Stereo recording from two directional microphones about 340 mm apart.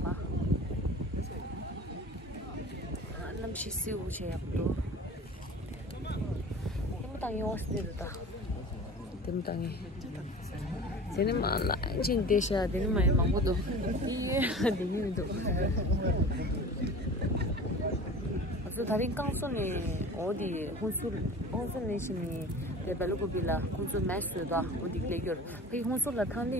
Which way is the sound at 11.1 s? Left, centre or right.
Left.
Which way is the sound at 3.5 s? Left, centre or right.
Centre.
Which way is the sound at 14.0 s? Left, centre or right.
Centre.